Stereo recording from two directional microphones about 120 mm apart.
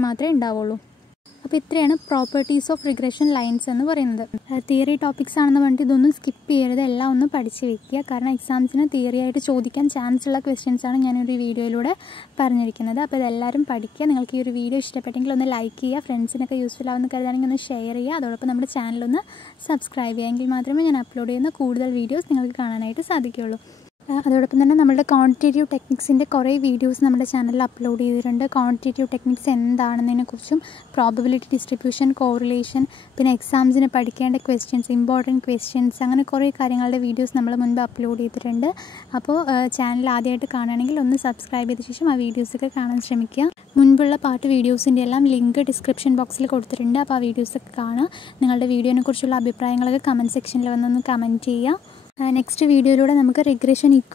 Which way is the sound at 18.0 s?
45° left (ahead or behind).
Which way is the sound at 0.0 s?
30° left (ahead or behind).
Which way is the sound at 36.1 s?
45° left (ahead or behind).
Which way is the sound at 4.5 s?
50° left (ahead or behind).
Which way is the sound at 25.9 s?
50° left (ahead or behind).